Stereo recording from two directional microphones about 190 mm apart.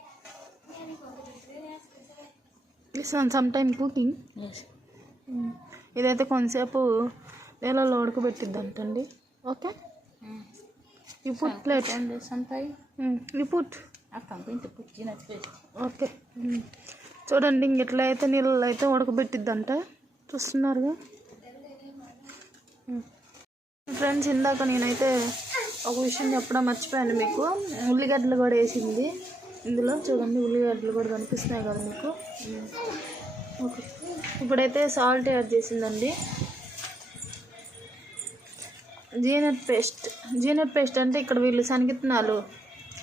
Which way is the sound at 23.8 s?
10° right (ahead or behind).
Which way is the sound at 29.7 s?
15° right (ahead or behind).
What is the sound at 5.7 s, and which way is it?
Speech, 15° right (ahead or behind).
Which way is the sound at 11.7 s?
15° right (ahead or behind).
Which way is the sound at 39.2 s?
15° right (ahead or behind).